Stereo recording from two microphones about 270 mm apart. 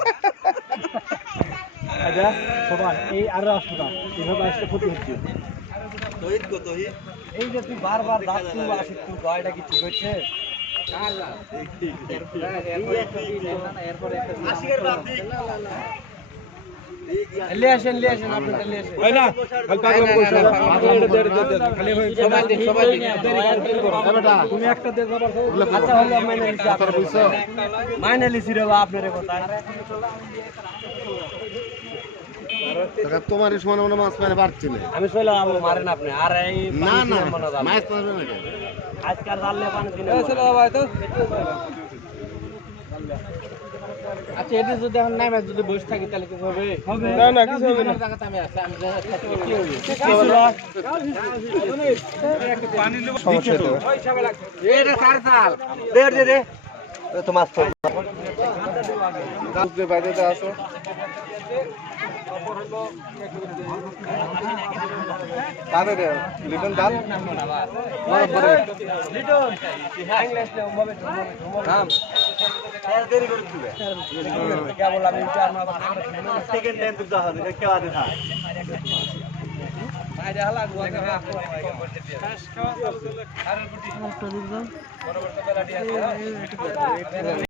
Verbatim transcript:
আচ্ছা সবাই এই আর আসতো না এভাবে আসলে ক্ষতি হচ্ছে তহিদ কো তহিদ এই যে তুই বারবার দাঁত তুই আসিস তুই গাড়িটা কি ঠিক হচ্ছে ले আসেন ले আসেন আপনি ले আসেন ভাই না খালি পাগল পয়সা এটা দে দে দে খালি ভাই সবাই দেখি সবাই দেখি বেটা তুমি একটা দে যাবার আচ্ছা হলো মাইনে লিছি আপনারা বুঝছো মাইনে লিছি রে আপনারে কথা টাকা তোমারই সমান মনে মাছ মারে পারছি না আমি চলে যাব মারেন আপনি আর এই না না মাছ মারবে না আজকাল জানলে পানি দিনে চলে ভাই তো আচ্ছা এটা যদি এখন নাই ম্যাচ যদি বসে থাকি তাহলে কি হবে হবে না না কিছু হবে না টাকা আমি আছে আমি কি হবে একটু পানি নেব সমস্যা তো পয়সা লাগবে এটা সাড়ে চাল দে দে দে তো মাছ তো বুঝতে বাইরে তো আসো কানে রে লিটন দাল বড় লিটন ইংলিশ লে মোবাইল নাম यार देरी कर तू क्या बोला मैं चार माह सेकंड टाइम तक जा रहा क्या बात था आज हला हुआ का कैश का अरे बुटी बराबर से बेला दिया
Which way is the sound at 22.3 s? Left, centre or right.
Left.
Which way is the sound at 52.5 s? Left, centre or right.
Left.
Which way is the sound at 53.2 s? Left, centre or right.
Centre.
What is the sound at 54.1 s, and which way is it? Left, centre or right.
Speech, left.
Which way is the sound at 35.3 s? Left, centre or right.
Left.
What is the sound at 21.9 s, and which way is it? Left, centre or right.
A man's voice, left.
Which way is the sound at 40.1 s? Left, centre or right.
Left.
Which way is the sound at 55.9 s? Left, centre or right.
Centre.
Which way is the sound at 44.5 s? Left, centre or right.
Centre.